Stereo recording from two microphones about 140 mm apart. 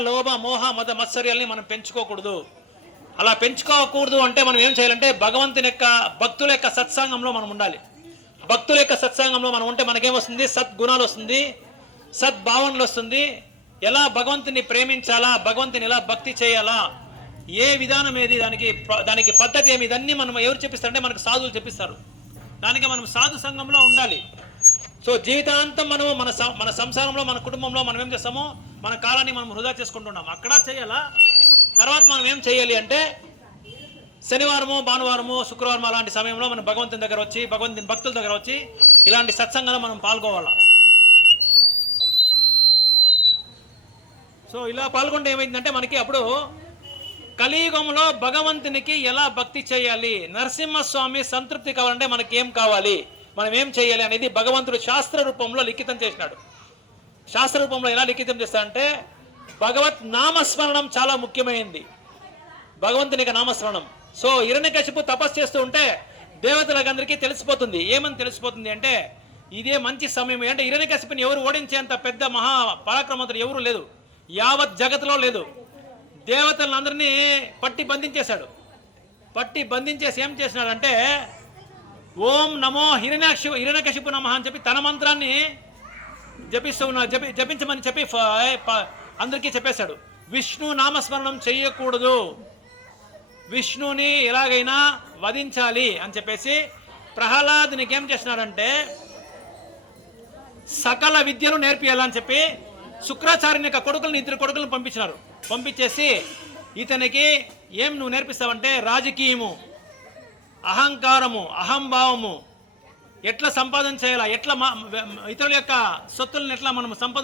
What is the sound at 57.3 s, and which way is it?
A man's voice, 45° left (ahead or behind).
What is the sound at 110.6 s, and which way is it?
A man's voice, 45° left (ahead or behind).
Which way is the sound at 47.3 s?
45° left (ahead or behind).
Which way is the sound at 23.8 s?
50° left (ahead or behind).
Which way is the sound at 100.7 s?
45° left (ahead or behind).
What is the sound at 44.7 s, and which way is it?
Speech, 45° left (ahead or behind).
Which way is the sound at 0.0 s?
50° left (ahead or behind).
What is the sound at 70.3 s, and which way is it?
A man's voice, 45° left (ahead or behind).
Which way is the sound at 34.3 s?
45° left (ahead or behind).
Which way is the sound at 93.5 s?
45° left (ahead or behind).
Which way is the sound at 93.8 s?
45° left (ahead or behind).